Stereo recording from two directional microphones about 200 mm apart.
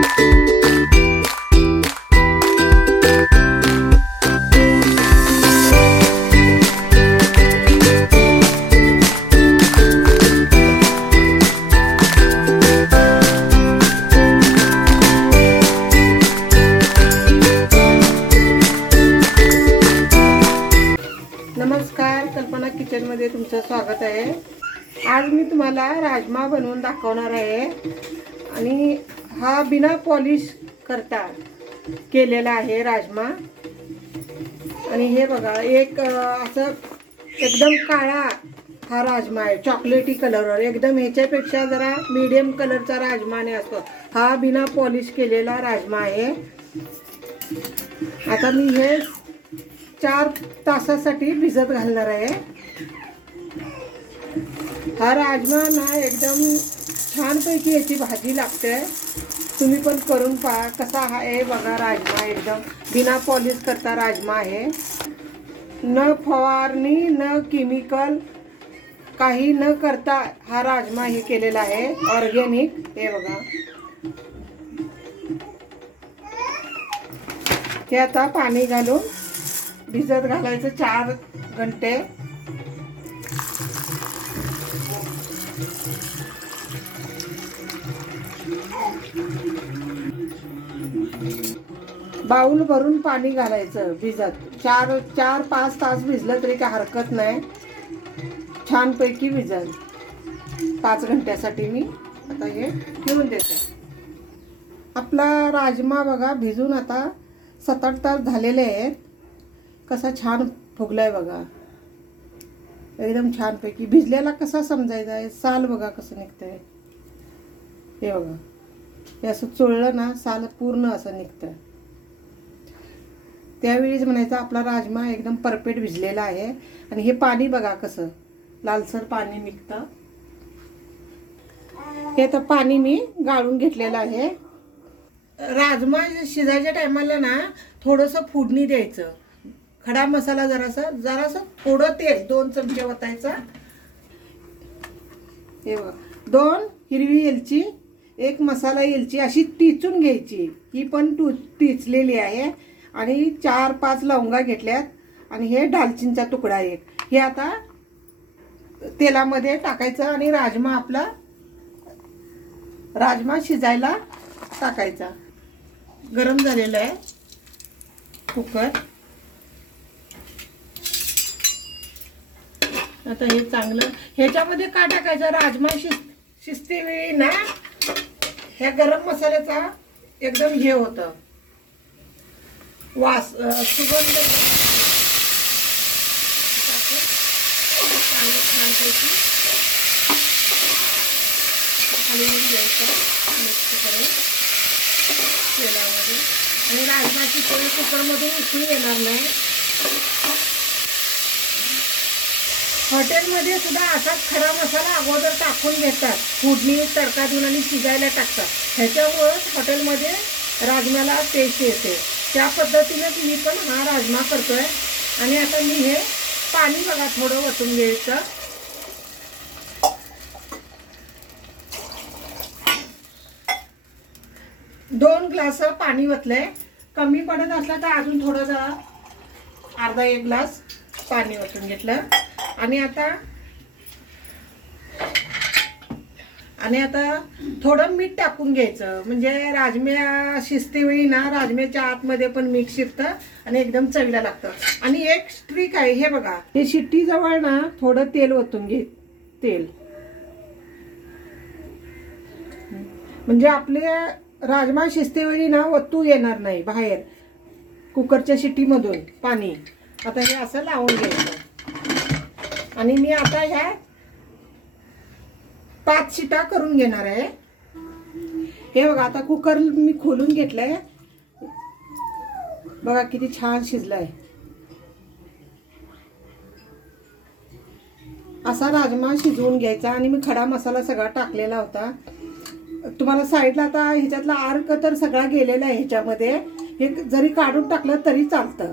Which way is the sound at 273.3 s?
25° right (ahead or behind).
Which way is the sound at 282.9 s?
30° right (ahead or behind).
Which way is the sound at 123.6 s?
15° right (ahead or behind).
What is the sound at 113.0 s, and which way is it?
Speech, 20° right (ahead or behind).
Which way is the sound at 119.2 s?
20° right (ahead or behind).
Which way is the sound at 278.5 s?
25° right (ahead or behind).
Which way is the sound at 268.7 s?
25° right (ahead or behind).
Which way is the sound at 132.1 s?
30° right (ahead or behind).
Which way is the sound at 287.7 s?
30° right (ahead or behind).